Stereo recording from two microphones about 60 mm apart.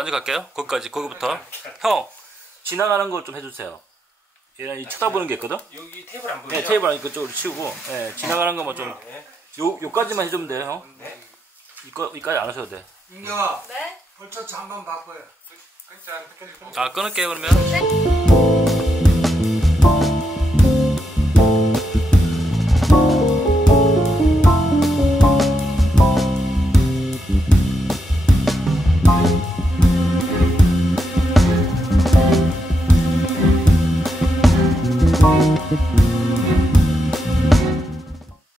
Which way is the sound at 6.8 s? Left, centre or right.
Left.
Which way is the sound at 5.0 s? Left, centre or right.
Right.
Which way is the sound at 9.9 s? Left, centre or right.
Right.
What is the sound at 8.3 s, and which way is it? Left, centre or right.
Speech, right.